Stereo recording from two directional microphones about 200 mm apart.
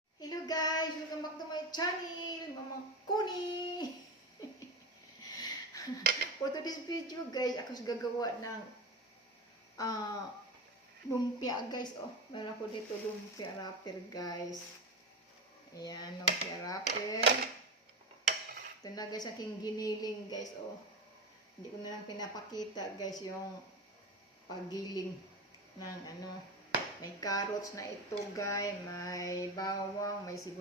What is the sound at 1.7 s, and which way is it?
Speech, 20° left (ahead or behind).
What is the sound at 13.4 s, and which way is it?
Speech, 20° left (ahead or behind).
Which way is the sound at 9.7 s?
20° left (ahead or behind).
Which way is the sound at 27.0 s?
20° left (ahead or behind).